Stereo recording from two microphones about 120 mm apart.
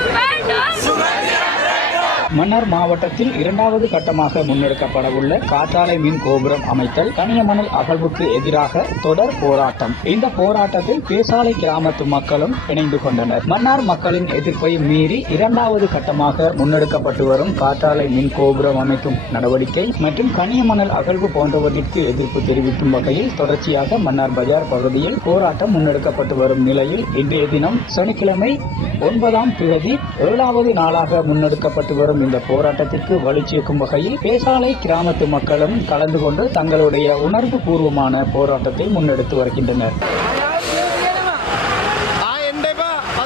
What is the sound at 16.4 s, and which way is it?
Speech, 25° left (ahead or behind).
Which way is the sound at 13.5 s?
35° left (ahead or behind).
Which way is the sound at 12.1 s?
50° left (ahead or behind).